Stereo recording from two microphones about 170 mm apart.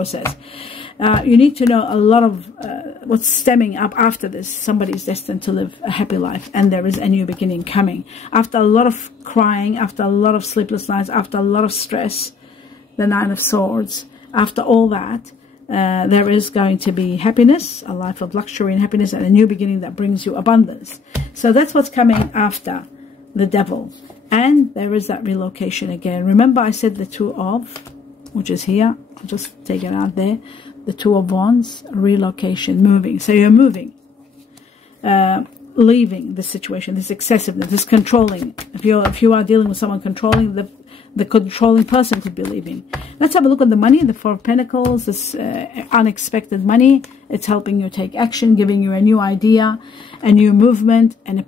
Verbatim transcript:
process. Uh, you need to know a lot of uh, what's stemming up after this. Somebody is destined to live a happy life, and there is a new beginning coming. After a lot of crying, after a lot of sleepless nights, after a lot of stress, the Nine of Swords, after all that, uh, there is going to be happiness, a life of luxury and happiness, and a new beginning that brings you abundance. So that's what's coming after the Devil. And there is that relocation again. Remember I said the Two of, which is here. I'll just take it out there. The Two of Wands, relocation, moving. So you're moving, uh, leaving the situation, this excessiveness, this controlling. If you're if you are dealing with someone controlling, the the controlling person could be leaving. Let's have a look at the money. The Four of Pentacles, this uh, unexpected money. It's helping you take action, giving you a new idea, a new movement, and a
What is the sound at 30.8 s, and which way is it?
Speech, 25° left (ahead or behind).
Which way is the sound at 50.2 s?
40° left (ahead or behind).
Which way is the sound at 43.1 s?
35° left (ahead or behind).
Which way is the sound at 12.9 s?
15° left (ahead or behind).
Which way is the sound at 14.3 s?
30° left (ahead or behind).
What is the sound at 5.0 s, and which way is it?
Speech, 35° left (ahead or behind).